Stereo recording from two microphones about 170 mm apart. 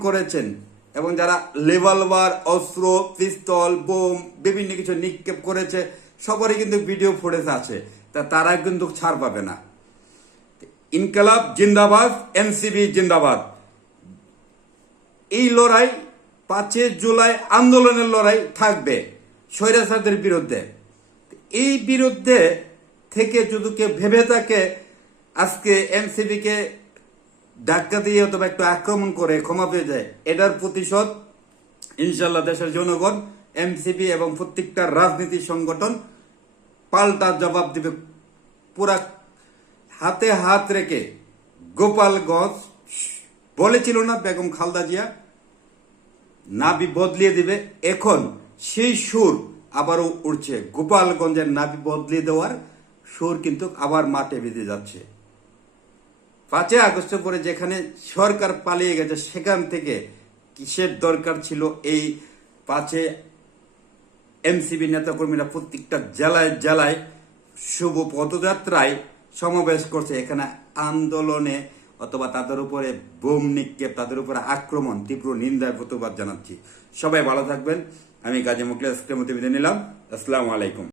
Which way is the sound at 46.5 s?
15° left (ahead or behind).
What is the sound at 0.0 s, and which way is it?
A man's voice, 15° left (ahead or behind).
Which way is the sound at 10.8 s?
15° left (ahead or behind).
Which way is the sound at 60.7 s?
15° left (ahead or behind).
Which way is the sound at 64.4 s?
15° left (ahead or behind).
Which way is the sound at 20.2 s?
15° left (ahead or behind).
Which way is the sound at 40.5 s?
15° left (ahead or behind).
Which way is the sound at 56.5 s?
15° left (ahead or behind).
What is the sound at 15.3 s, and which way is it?
A man's voice, 15° left (ahead or behind).